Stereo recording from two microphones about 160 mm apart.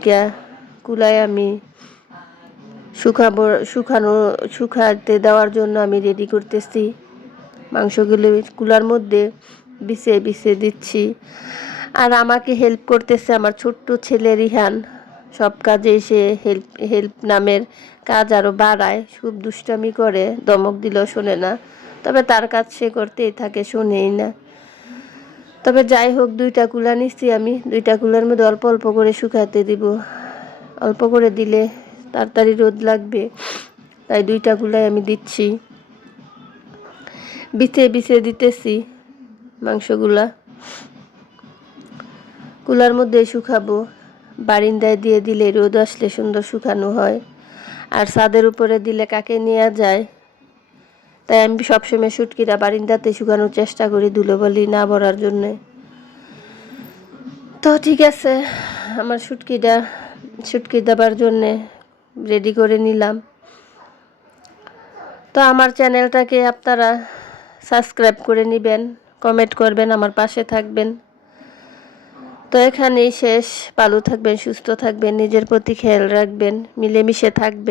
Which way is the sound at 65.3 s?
25° left (ahead or behind).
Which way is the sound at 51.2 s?
30° left (ahead or behind).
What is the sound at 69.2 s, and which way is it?
Speech, 35° left (ahead or behind).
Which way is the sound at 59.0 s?
15° left (ahead or behind).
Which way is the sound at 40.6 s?
10° left (ahead or behind).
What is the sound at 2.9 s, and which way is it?
Speech, 25° left (ahead or behind).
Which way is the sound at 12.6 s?
40° left (ahead or behind).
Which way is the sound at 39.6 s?
25° left (ahead or behind).